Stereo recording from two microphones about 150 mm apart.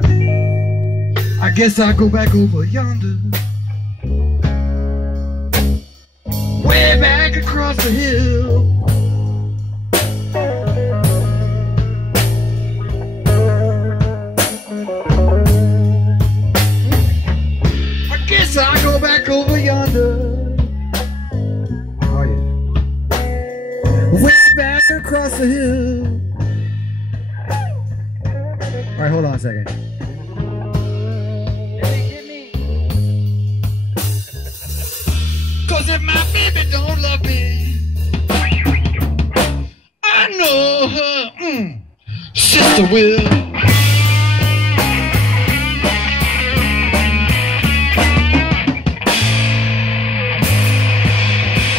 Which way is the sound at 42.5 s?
45° left (ahead or behind).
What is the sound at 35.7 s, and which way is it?
Music, 45° left (ahead or behind).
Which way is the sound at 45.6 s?
45° left (ahead or behind).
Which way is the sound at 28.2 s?
70° left (ahead or behind).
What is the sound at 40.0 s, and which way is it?
Baby cry, 45° left (ahead or behind).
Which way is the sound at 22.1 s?
40° left (ahead or behind).